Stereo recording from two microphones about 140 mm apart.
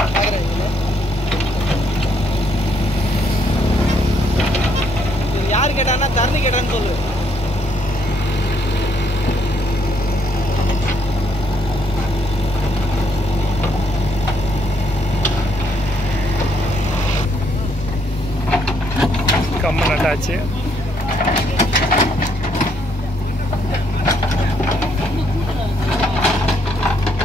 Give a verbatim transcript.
யாரு கேட்டான்னா தரணி கேட்டான்னு சொல்லு. கம்ம நட்டாச்சு.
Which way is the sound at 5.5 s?
55° left (ahead or behind).